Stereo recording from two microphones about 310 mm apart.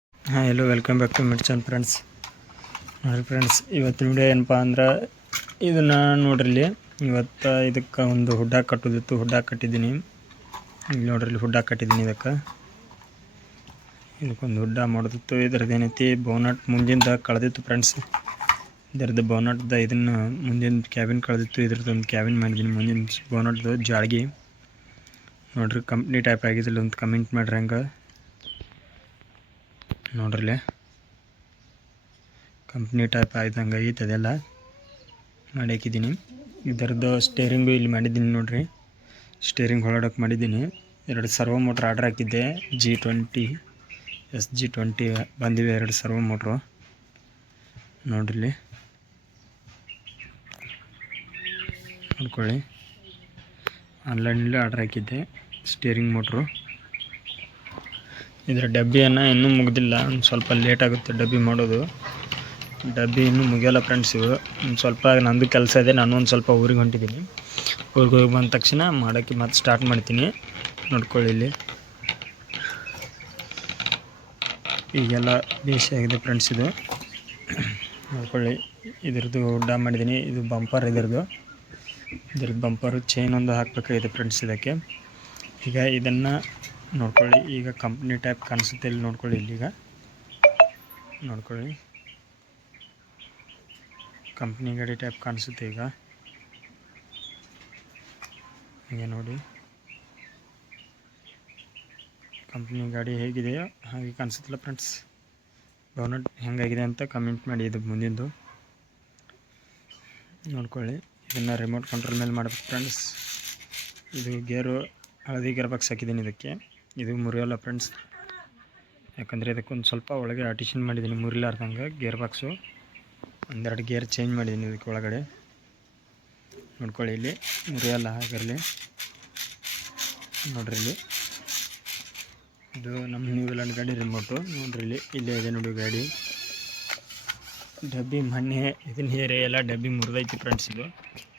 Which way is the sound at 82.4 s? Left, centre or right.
Centre.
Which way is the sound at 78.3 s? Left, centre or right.
Centre.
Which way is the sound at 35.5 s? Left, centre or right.
Centre.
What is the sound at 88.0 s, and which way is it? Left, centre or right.
Speech, centre.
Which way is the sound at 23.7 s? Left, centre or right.
Centre.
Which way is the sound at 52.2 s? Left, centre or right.
Centre.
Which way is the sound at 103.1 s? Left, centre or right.
Centre.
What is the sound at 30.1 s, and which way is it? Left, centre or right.
Speech, centre.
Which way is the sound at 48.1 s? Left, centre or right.
Centre.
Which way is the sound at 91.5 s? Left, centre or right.
Centre.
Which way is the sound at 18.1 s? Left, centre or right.
Left.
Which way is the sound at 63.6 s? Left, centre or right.
Centre.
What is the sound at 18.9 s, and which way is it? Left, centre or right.
A man's voice, centre.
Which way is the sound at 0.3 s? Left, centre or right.
Centre.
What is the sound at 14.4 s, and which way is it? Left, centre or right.
A man's voice, centre.